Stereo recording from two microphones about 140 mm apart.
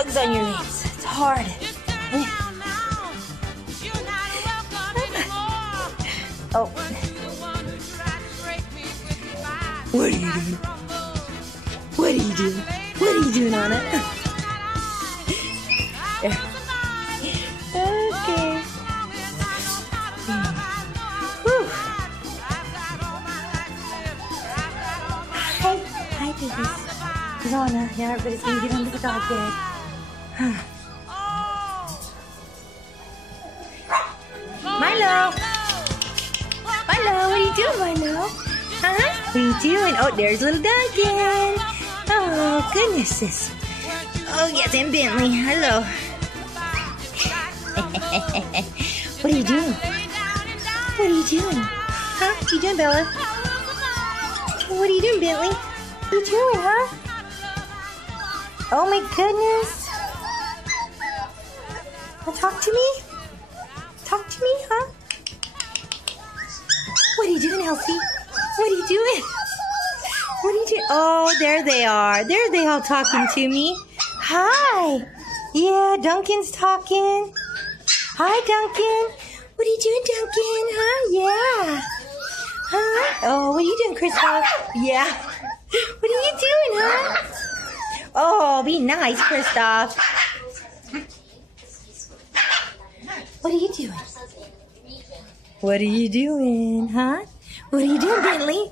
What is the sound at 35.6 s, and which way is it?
Music, 15° right (ahead or behind).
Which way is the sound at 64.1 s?
10° right (ahead or behind).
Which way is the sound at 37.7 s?
Centre (ahead or behind).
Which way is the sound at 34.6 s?
Centre (ahead or behind).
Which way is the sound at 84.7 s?
5° right (ahead or behind).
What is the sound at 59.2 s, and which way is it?
Music, 5° right (ahead or behind).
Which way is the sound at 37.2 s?
5° right (ahead or behind).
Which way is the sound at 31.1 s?
Centre (ahead or behind).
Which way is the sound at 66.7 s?
5° right (ahead or behind).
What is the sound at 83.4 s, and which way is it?
Dog, centre (ahead or behind).